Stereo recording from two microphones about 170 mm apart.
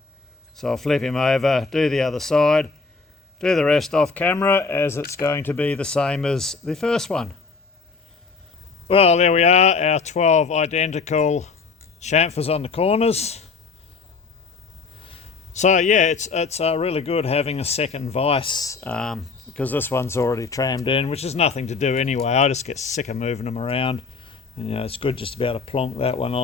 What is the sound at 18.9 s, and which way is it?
Speech, 5° left (ahead or behind).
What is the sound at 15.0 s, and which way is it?
Speech, 40° left (ahead or behind).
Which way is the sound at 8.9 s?
35° left (ahead or behind).